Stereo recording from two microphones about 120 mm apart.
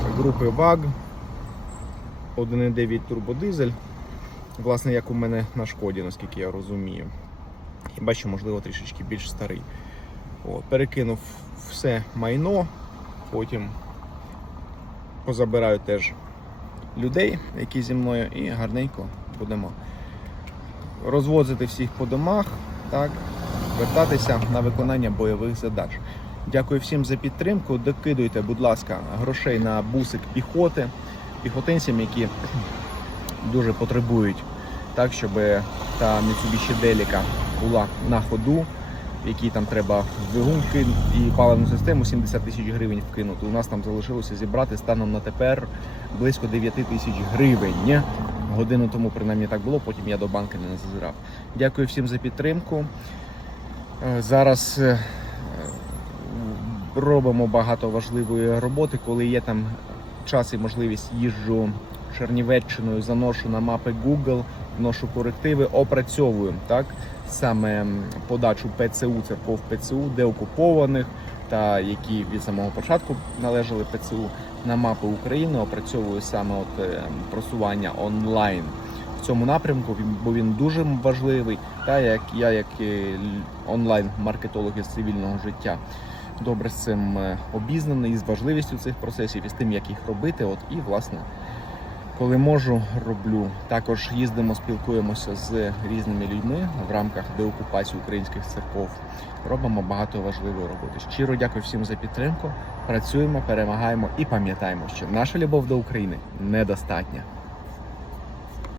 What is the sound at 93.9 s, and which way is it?
Speech, 5° left (ahead or behind).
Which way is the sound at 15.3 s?
5° left (ahead or behind).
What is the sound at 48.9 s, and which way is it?
Speech, 5° left (ahead or behind).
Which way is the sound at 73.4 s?
5° left (ahead or behind).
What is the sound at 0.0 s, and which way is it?
Speech, 5° left (ahead or behind).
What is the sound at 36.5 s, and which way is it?
Speech, 25° right (ahead or behind).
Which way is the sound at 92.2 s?
5° left (ahead or behind).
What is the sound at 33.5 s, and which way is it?
Speech, 5° left (ahead or behind).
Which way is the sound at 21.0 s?
Centre (ahead or behind).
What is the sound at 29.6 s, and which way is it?
Speech, 20° right (ahead or behind).